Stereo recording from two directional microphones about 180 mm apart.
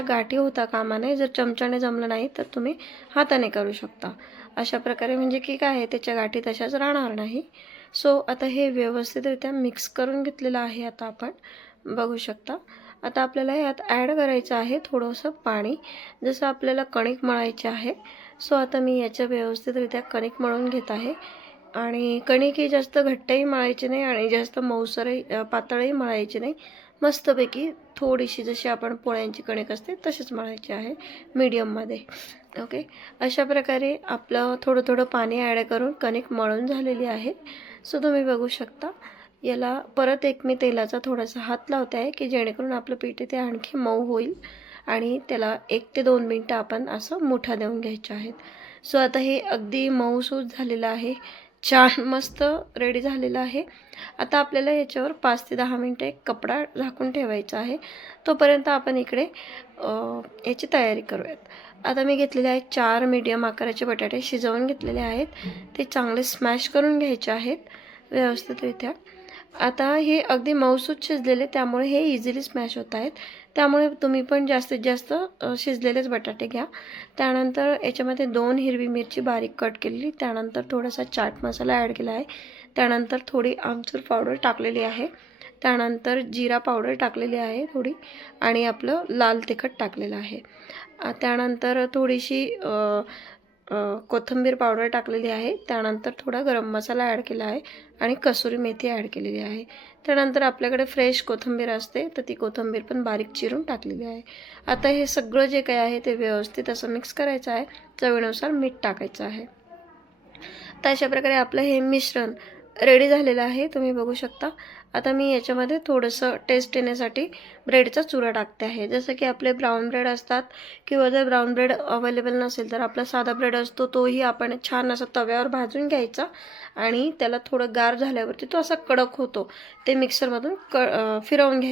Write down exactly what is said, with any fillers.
गाठी होता कामा नये. जर चमच्याने जमलं नाही तर तुम्ही हाताने करू शकता. अशा प्रकारे म्हणजे की काय आहे, त्याच्या गाठी तशाच राहणार नाही. सो आता हे व्यवस्थितरित्या मिक्स करून घेतलेलं आहे. आता आपण बघू शकता. आता आपल्याला यात ॲड करायचं आहे थोडंसं पाणी, जसं आपल्याला कणिक मळायचे आहे. सो आता मी याच्या व्यवस्थितरित्या कणिक मळून घेत आहे. आणि कणिक ही जास्त घट्टही मळायची नाही आणि जास्त मऊसरही पातळही मळायची नाही. मस्तपैकी थोडीशी जशी आपण पोळ्यांची कणिक असते तशीच मळायची आहे, मीडियममध्ये. ओके, अशा प्रकारे आपलं थोडं थोडं पाणी ॲड करून कणिक मळून झालेली आहे. सो तुम्ही बघू शकता. याला परत एक मी तेलाचा थोडासा हात लावते आहे की जेणेकरून आपलं पीठ ते आणखी मऊ होईल. आणि त्याला एक ते दोन मिनटं आपण असं मुठा देऊन घ्यायचे आहेत. सो आता हे अगदी मऊसूत झालेलं आहे, छान मस्त रेडी झालेलं आहे. आता आपल्याला याच्यावर पाच ते दहा मिनटं एक कपडा झाकून ठेवायचा आहे. तोपर्यंत आपण इकडे याची तयारी करूयात. आता मी घेतलेले आहेत चार मीडियम आकाराचे बटाटे शिजवून घेतलेले आहेत. ते चांगले स्मॅश करून घ्यायचे आहेत व्यवस्थितरित्या. आता हे अगदी मऊसूत शिजलेले, त्यामुळे हे इझिली स्मॅश होत आहेत. त्यामुळे तुम्ही पण जास्तीत जास्त शिजलेलेच बटाटे घ्या. त्यानंतर याच्यामध्ये दोन हिरवी मिरची बारीक कट केलेली, त्यानंतर थोडासा चाट मसाला ॲड केला आहे, त्यानंतर थोडी आमचूर पावडर टाकलेली आहे, त्यानंतर जिरा पावडर टाकलेली आहे थोडी, आणि आपलं लाल तिखट टाकलेलं आहे. त्यानंतर थोडीशी कोथिंबीर पावडर टाकलेली आहे, त्यानंतर थोडा गरम मसाला ॲड केला आहे आणि कसुरी मेथी ॲड केलेली आहे. त्यानंतर आपल्याकडे फ्रेश कोथिंबीर असते तर ती कोथिंबीर पण बारीक चिरून टाकलेली आहे. आता हे सगळं जे काही आहे ते व्यवस्थित असं मिक्स करायचं आहे. चवीनुसार मीठ टाकायचं आहे. तर अशा प्रकारे आपलं हे मिश्रण रेडी झालेलं आहे, तुम्ही बघू शकता. आता मी याच्यामध्ये थोडंसं टेस्ट येण्यासाठी ब्रेडचा चुरा टाकते आहे. जसं की आपले ब्राऊन ब्रेड असतात, किंवा जर ब्राऊन ब्रेड अवेलेबल नसेल तर आपला साधा ब्रेड असतो, तोही आपण छान असं तव्यावर भाजून घ्यायचा आणि त्याला थोडं गार झाल्यावरती तो असा कडक होतो, ते मिक्सरमधून क फिरवून घ्यायचा.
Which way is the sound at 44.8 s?
5° right (ahead or behind).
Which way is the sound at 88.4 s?
5° right (ahead or behind).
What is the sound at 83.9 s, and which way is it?
Speech, 25° right (ahead or behind).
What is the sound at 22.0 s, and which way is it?
Speech, 5° right (ahead or behind).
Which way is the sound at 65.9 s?
Centre (ahead or behind).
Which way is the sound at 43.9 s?
5° right (ahead or behind).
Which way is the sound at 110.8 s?
Centre (ahead or behind).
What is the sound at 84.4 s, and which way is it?
A woman's voice, 10° right (ahead or behind).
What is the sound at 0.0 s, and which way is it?
A woman's voice, 10° right (ahead or behind).